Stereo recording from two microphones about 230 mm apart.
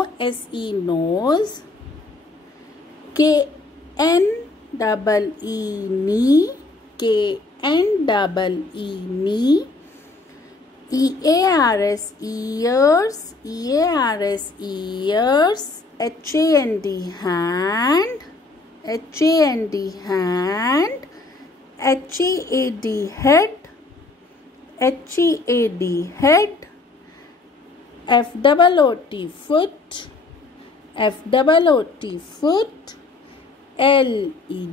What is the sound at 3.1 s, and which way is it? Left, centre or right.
A woman's voice, centre.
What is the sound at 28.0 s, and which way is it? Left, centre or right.
A woman's voice, left.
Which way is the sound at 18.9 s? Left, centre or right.
Centre.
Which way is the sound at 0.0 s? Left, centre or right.
Left.